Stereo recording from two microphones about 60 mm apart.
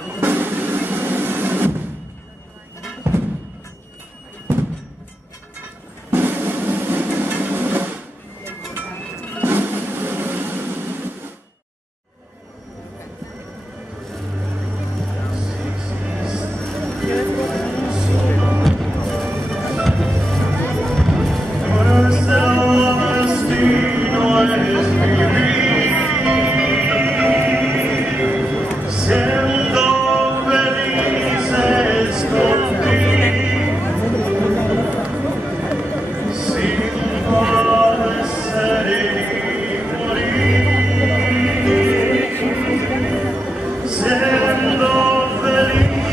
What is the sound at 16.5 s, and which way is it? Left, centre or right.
Music, centre.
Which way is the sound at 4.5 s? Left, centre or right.
Right.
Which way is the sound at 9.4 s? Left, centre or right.
Right.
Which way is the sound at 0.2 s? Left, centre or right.
Right.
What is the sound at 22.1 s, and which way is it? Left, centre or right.
Music, centre.